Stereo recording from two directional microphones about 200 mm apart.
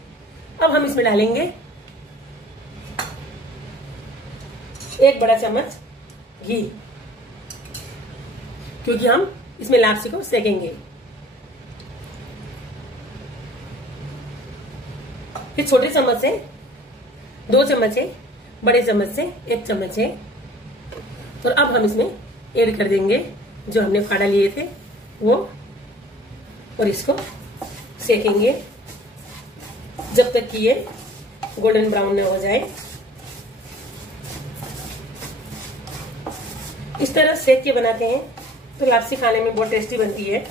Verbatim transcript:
अब हम इसमें डालेंगे एक बड़ा चम्मच घी, क्योंकि हम इसमें लापसी को सेकेंगे। फिर छोटे चम्मच से दो चम्मच है, बड़े चम्मच से एक चम्मच है। और अब हम इसमें ऐड कर देंगे जो हमने फाड़ा लिए थे वो, और इसको सेकेंगे जब तक कि ये गोल्डन ब्राउन न हो जाए। इस तरह सेक के बनाते हैं तो लापसी खाने में बहुत टेस्टी बनती है।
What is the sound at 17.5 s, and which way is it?
A woman's voice, 55° left (ahead or behind).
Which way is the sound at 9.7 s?
55° left (ahead or behind).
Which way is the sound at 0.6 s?
55° left (ahead or behind).